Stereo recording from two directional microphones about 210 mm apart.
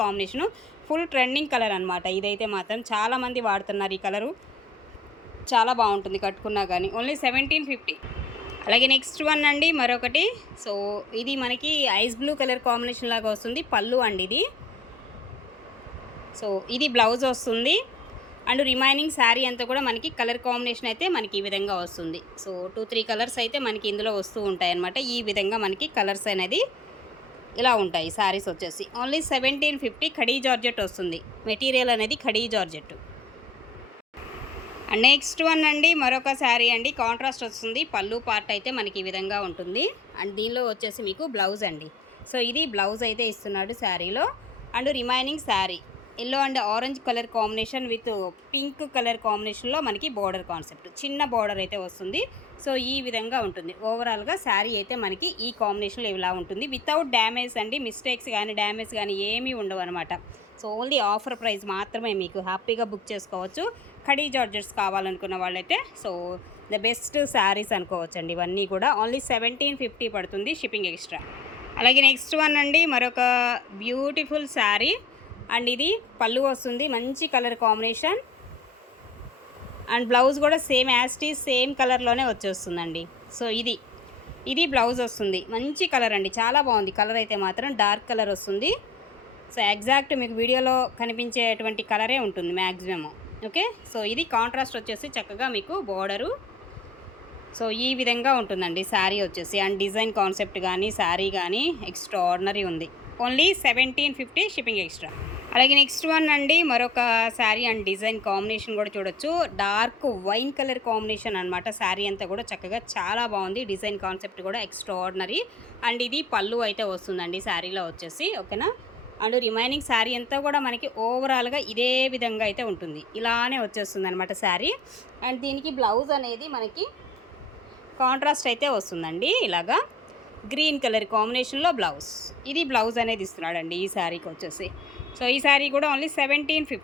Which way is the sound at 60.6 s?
20° right (ahead or behind).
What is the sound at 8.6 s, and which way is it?
A woman's voice, centre (ahead or behind).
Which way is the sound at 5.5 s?
5° left (ahead or behind).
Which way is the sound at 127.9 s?
10° right (ahead or behind).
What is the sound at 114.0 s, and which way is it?
A woman's voice, 5° left (ahead or behind).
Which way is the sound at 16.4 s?
Centre (ahead or behind).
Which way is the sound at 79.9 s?
Centre (ahead or behind).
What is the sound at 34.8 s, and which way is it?
A woman's voice, centre (ahead or behind).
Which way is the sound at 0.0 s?
5° left (ahead or behind).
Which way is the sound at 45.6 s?
5° left (ahead or behind).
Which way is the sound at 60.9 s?
10° right (ahead or behind).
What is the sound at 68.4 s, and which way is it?
A woman's voice, 10° left (ahead or behind).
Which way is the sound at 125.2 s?
20° right (ahead or behind).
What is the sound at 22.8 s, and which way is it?
A woman's voice, centre (ahead or behind).